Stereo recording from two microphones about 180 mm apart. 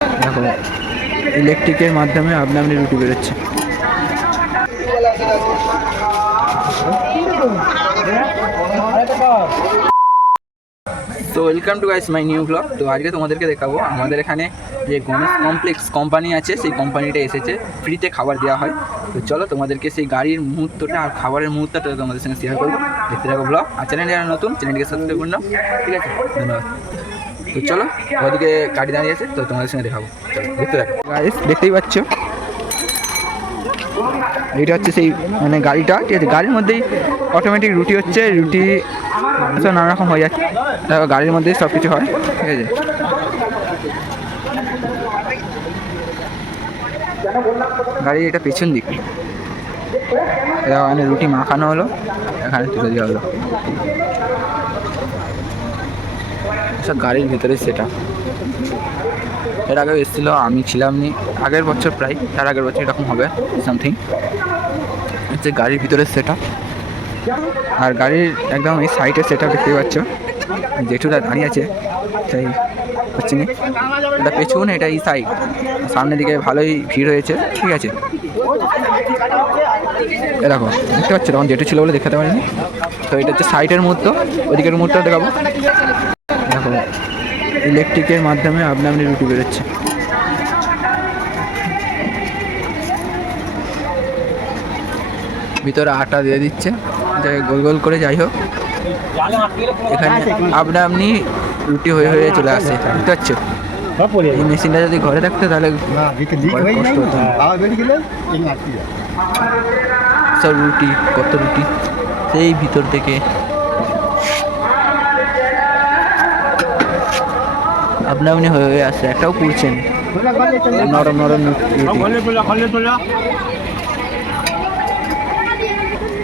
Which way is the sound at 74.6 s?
5° left (ahead or behind).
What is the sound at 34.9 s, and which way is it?
Speech, centre (ahead or behind).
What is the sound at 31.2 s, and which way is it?
Speech, 15° right (ahead or behind).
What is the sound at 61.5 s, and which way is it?
Speech, 5° right (ahead or behind).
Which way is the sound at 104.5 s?
Centre (ahead or behind).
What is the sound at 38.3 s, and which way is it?
Speech, 5° right (ahead or behind).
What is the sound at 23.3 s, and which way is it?
Speech, centre (ahead or behind).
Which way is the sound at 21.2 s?
Centre (ahead or behind).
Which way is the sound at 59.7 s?
10° right (ahead or behind).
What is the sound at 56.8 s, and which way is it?
Speech, 5° right (ahead or behind).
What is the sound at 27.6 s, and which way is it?
Speech, 5° left (ahead or behind).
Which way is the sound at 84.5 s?
5° right (ahead or behind).